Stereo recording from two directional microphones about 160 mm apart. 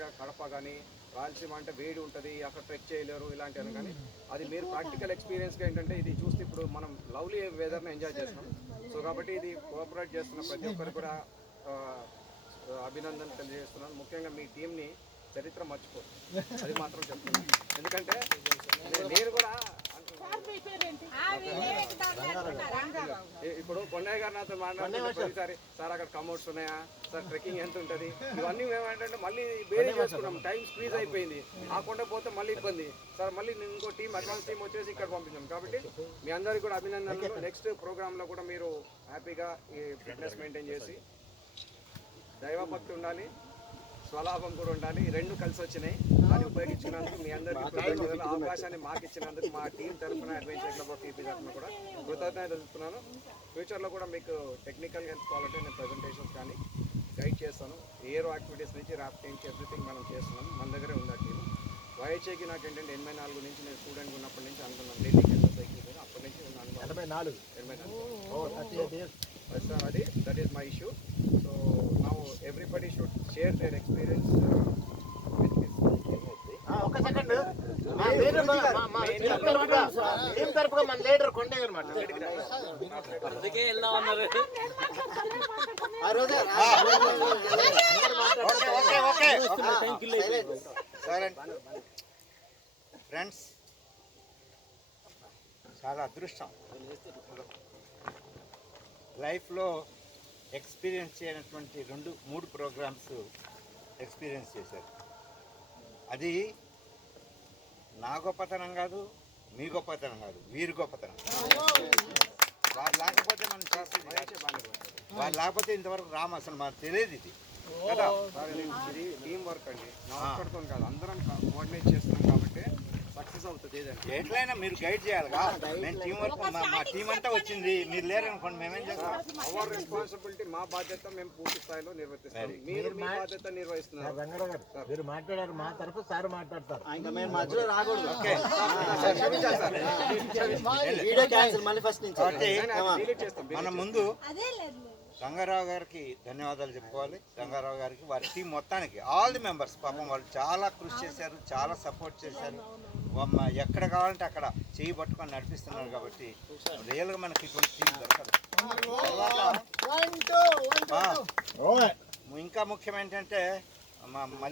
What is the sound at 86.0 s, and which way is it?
A man's voice, 25° left (ahead or behind).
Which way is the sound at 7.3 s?
10° right (ahead or behind).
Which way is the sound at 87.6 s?
35° left (ahead or behind).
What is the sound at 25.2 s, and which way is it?
Speech, 10° right (ahead or behind).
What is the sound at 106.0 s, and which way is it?
Speech, 5° left (ahead or behind).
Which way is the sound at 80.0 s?
25° left (ahead or behind).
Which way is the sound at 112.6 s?
25° left (ahead or behind).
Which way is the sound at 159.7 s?
10° left (ahead or behind).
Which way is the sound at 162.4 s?
Centre (ahead or behind).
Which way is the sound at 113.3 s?
25° left (ahead or behind).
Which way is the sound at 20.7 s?
30° left (ahead or behind).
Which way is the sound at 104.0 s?
Centre (ahead or behind).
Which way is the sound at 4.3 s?
15° right (ahead or behind).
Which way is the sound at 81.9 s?
20° left (ahead or behind).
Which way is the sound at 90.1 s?
25° left (ahead or behind).